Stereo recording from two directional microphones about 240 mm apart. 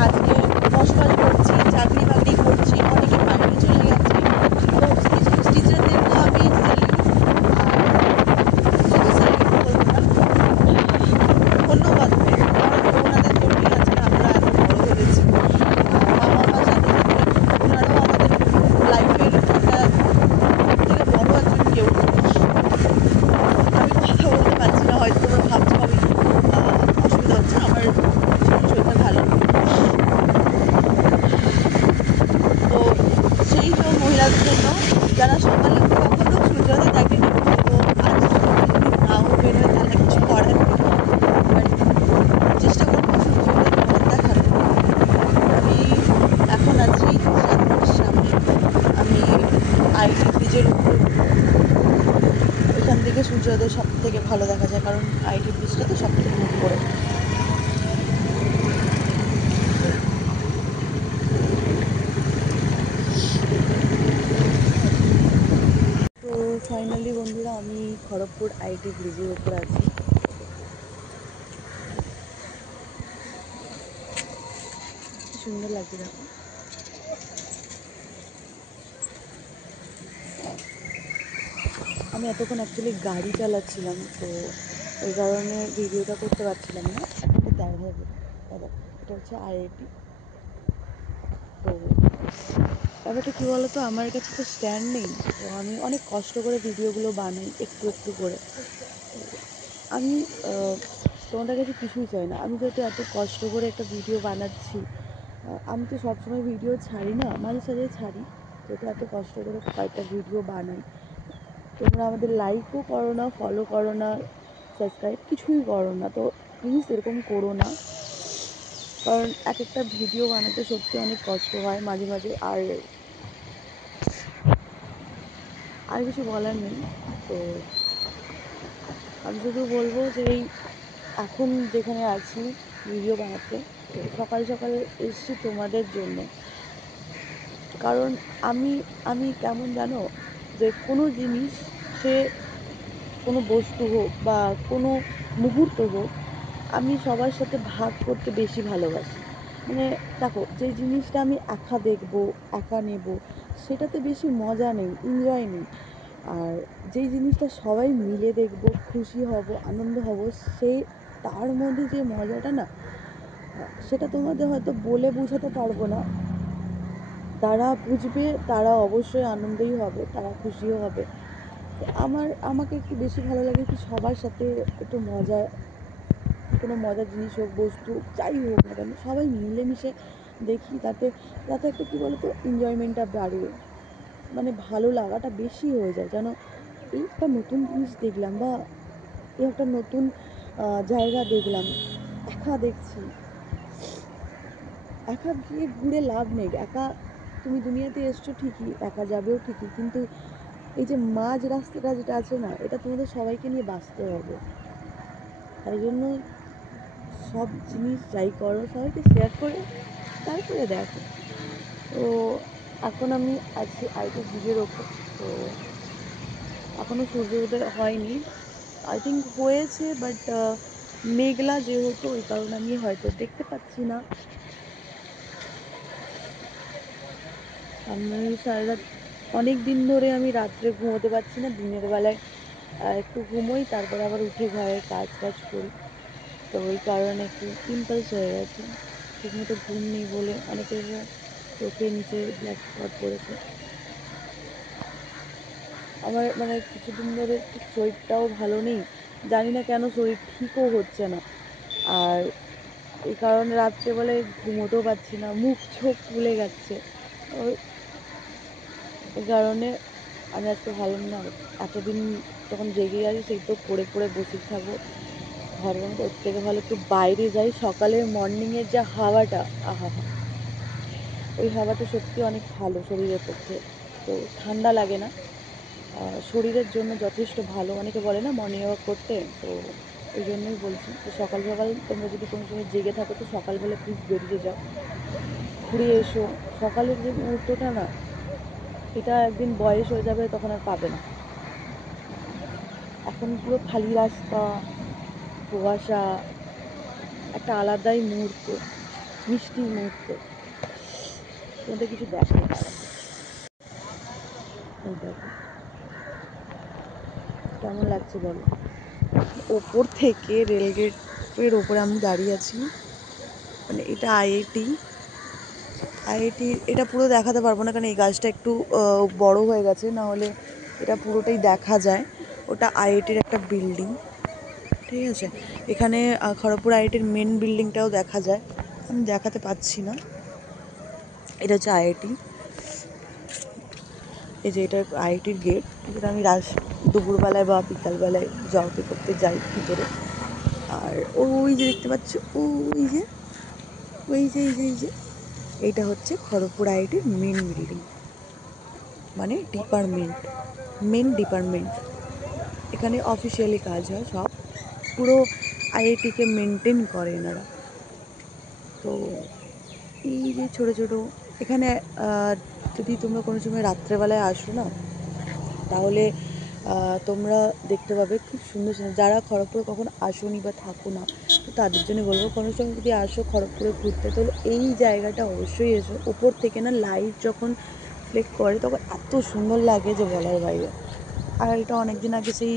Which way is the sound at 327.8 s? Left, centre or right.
Centre.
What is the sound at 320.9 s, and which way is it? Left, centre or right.
Speech, left.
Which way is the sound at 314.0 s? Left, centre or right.
Centre.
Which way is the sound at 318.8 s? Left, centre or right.
Centre.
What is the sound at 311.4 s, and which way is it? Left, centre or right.
Speech, left.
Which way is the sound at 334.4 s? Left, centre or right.
Left.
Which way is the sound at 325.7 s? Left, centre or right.
Left.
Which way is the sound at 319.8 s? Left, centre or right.
Centre.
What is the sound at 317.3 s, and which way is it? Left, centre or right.
Speech, centre.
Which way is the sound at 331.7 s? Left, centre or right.
Centre.